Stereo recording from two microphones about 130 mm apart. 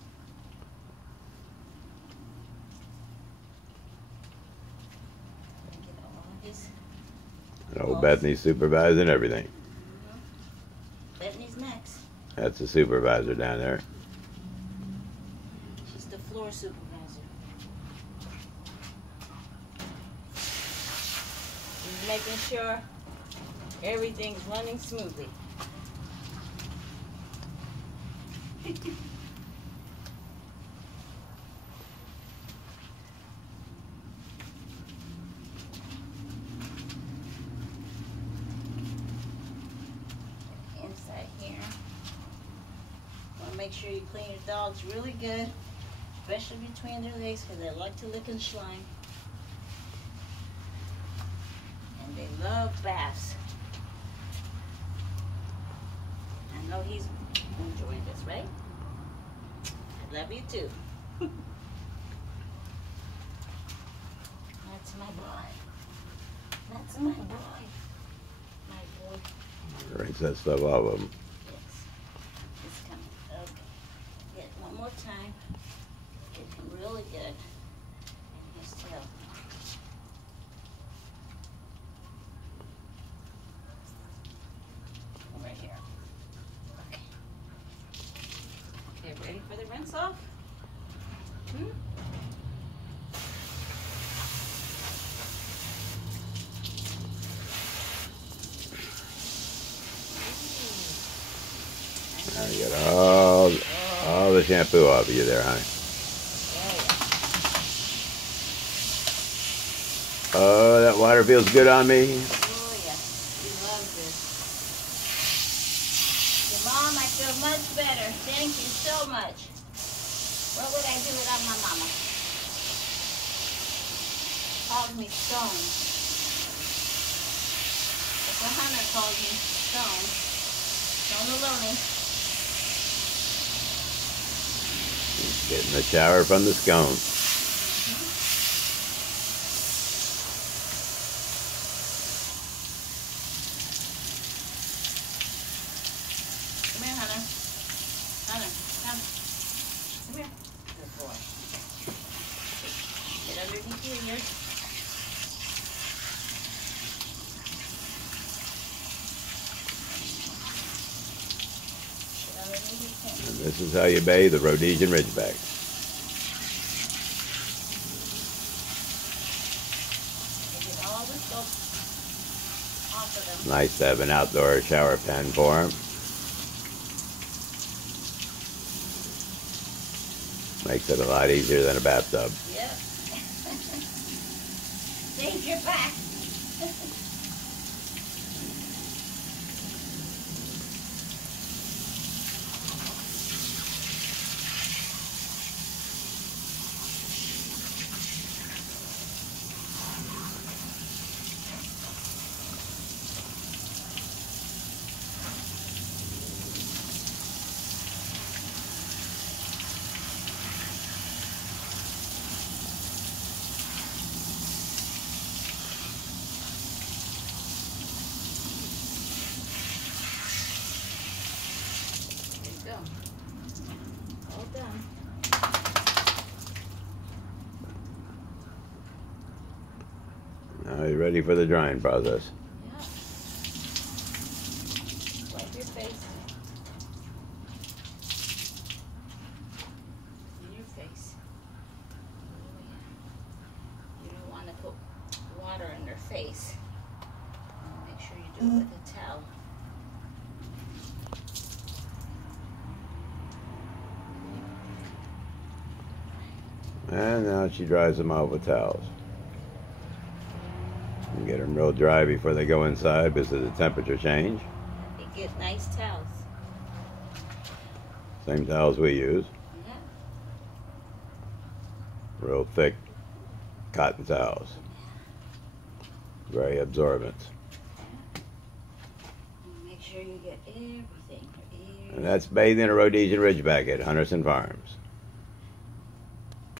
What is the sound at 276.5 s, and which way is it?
Speech, 10° left (ahead or behind).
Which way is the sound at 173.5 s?
15° left (ahead or behind).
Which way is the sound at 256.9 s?
30° left (ahead or behind).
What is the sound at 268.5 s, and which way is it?
Speech, 10° left (ahead or behind).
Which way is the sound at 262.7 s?
10° left (ahead or behind).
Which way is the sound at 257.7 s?
15° left (ahead or behind).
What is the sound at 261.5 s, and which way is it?
Speech, 10° left (ahead or behind).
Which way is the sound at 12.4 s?
10° left (ahead or behind).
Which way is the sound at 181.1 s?
20° left (ahead or behind).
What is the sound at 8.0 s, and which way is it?
Speech, 10° left (ahead or behind).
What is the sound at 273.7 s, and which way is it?
Speech, 5° left (ahead or behind).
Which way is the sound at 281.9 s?
15° left (ahead or behind).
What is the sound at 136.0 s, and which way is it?
Speech, 20° left (ahead or behind).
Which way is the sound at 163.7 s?
15° left (ahead or behind).